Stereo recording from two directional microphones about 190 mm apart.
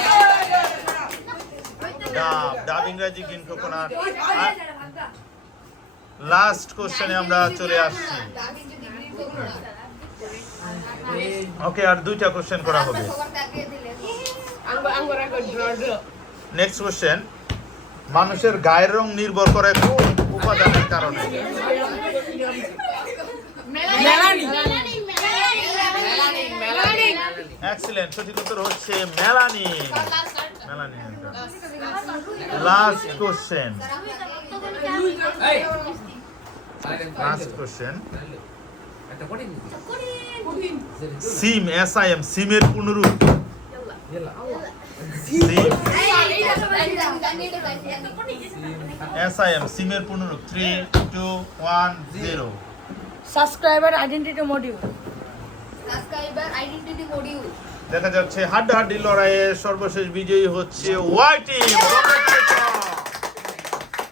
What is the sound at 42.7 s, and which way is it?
Door, 5° right (ahead or behind).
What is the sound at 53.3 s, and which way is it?
A woman's voice, 35° right (ahead or behind).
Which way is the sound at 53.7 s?
20° right (ahead or behind).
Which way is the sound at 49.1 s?
5° left (ahead or behind).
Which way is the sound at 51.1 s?
Centre (ahead or behind).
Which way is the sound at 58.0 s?
Centre (ahead or behind).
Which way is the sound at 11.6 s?
5° right (ahead or behind).